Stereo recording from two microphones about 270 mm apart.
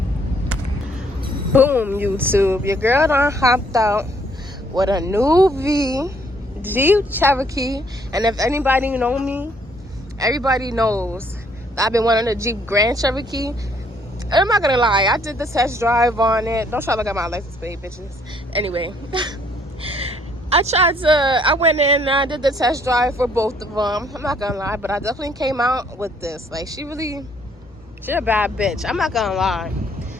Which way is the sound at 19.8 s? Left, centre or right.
Centre.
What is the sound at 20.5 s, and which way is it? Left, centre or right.
Speech, right.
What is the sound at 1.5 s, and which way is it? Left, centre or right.
A woman's voice, centre.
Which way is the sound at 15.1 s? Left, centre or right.
Centre.